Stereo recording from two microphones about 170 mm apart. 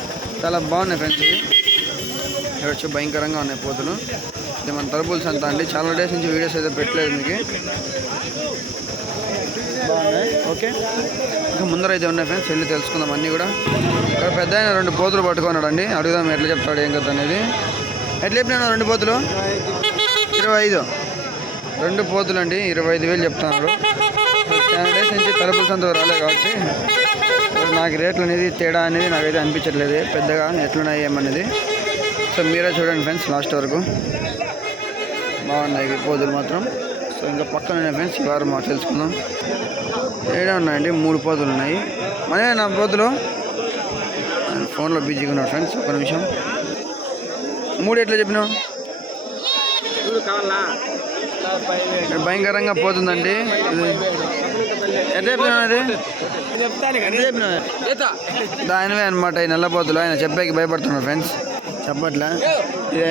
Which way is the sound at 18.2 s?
15° left (ahead or behind).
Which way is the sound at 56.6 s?
40° right (ahead or behind).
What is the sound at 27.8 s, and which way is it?
A man's voice, 10° left (ahead or behind).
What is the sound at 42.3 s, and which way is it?
Speech, 20° left (ahead or behind).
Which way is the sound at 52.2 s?
5° left (ahead or behind).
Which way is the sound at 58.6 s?
Centre (ahead or behind).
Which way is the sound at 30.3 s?
15° right (ahead or behind).